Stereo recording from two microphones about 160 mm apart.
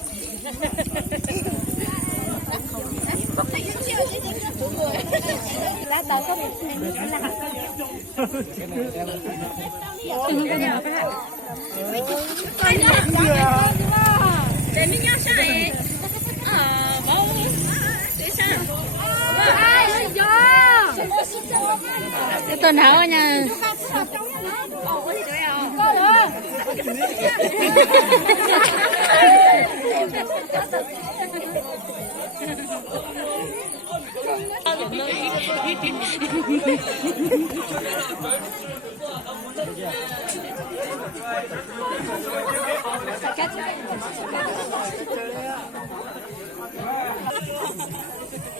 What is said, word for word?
Lá tao có một cái này là để mình nhau sao vậy? À, bao để sao? Ai giờ? Cái tuần hảo nha. Có được.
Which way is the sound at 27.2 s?
85° right.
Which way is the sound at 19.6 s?
55° left (ahead or behind).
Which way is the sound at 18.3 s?
90° right.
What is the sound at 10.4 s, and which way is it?
Speech, 70° right (ahead or behind).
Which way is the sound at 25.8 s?
40° left (ahead or behind).